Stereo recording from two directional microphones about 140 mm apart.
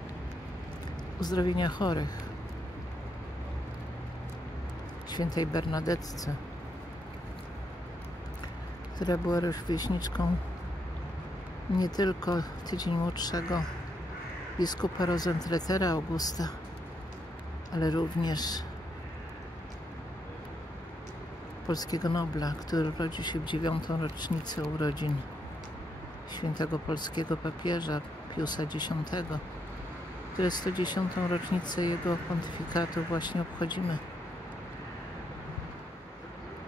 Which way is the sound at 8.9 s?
30° left (ahead or behind).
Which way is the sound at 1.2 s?
30° left (ahead or behind).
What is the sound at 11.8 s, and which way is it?
Speech, 30° left (ahead or behind).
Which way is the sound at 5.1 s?
30° left (ahead or behind).